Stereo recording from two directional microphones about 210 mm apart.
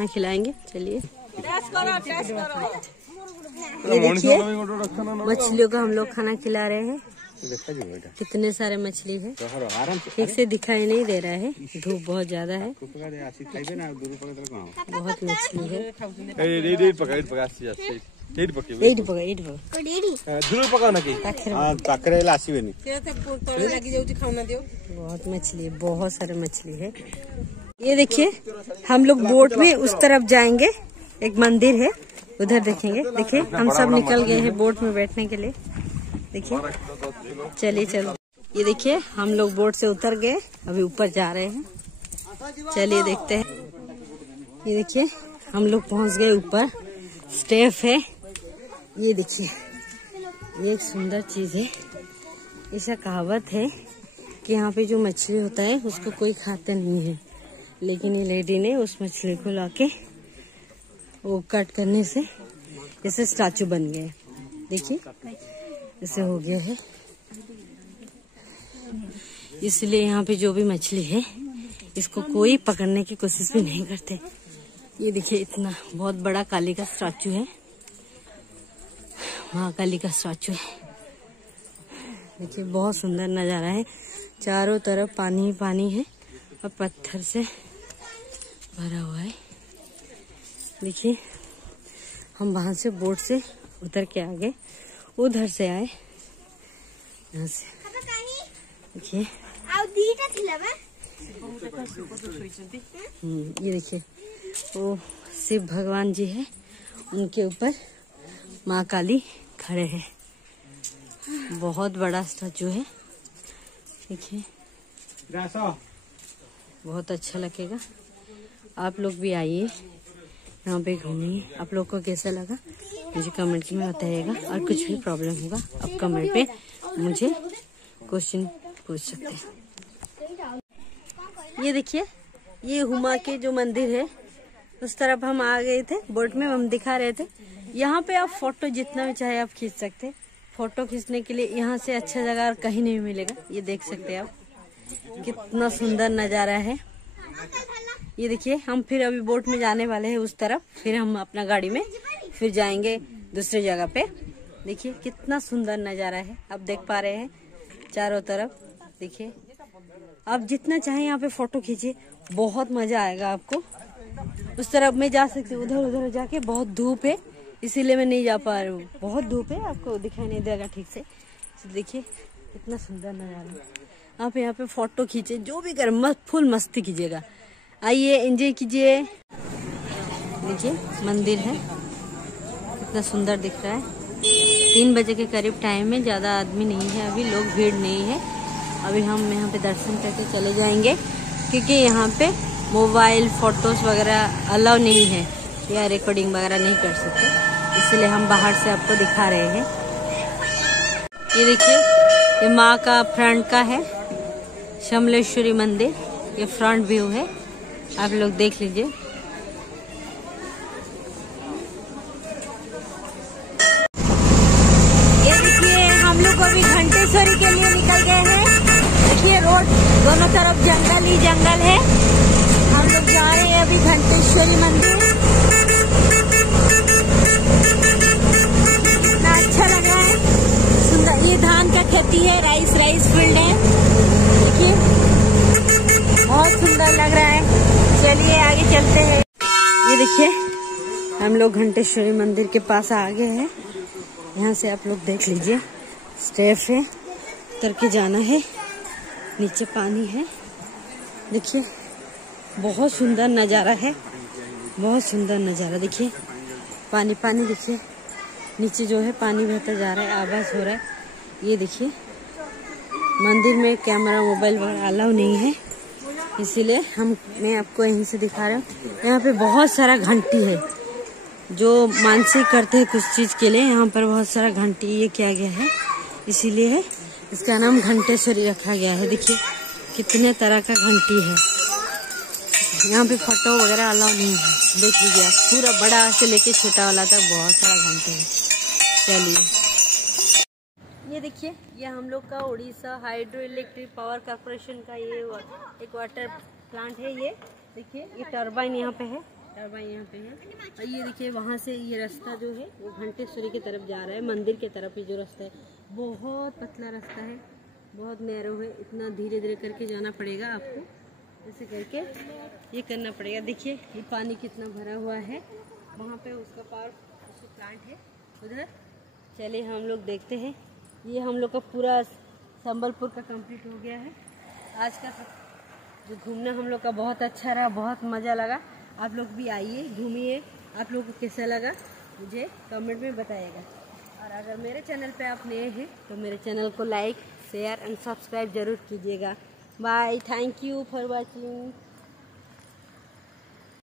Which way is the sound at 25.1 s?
10° right (ahead or behind).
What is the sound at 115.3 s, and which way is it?
Speech, 40° left (ahead or behind).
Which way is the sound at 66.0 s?
10° right (ahead or behind).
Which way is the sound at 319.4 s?
35° right (ahead or behind).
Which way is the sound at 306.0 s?
40° left (ahead or behind).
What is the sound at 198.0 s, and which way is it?
Speech, 5° right (ahead or behind).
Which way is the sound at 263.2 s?
15° right (ahead or behind).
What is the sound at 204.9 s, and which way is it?
Speech, centre (ahead or behind).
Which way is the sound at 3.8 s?
15° right (ahead or behind).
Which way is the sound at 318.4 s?
50° right (ahead or behind).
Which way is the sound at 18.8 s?
15° right (ahead or behind).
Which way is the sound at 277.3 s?
15° right (ahead or behind).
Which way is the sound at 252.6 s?
25° right (ahead or behind).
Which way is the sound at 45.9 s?
15° right (ahead or behind).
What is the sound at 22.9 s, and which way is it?
Speech, 50° left (ahead or behind).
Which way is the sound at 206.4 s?
Centre (ahead or behind).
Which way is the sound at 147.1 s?
55° right (ahead or behind).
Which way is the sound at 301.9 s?
55° left (ahead or behind).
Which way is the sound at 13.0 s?
45° left (ahead or behind).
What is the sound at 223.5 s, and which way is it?
Speech, 10° right (ahead or behind).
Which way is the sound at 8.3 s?
20° right (ahead or behind).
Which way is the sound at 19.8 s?
50° right (ahead or behind).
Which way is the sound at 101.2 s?
10° right (ahead or behind).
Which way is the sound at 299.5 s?
40° left (ahead or behind).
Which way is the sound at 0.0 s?
Centre (ahead or behind).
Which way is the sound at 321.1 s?
25° right (ahead or behind).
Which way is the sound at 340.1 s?
25° right (ahead or behind).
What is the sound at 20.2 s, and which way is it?
Speech, 35° right (ahead or behind).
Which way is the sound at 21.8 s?
35° left (ahead or behind).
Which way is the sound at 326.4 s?
30° right (ahead or behind).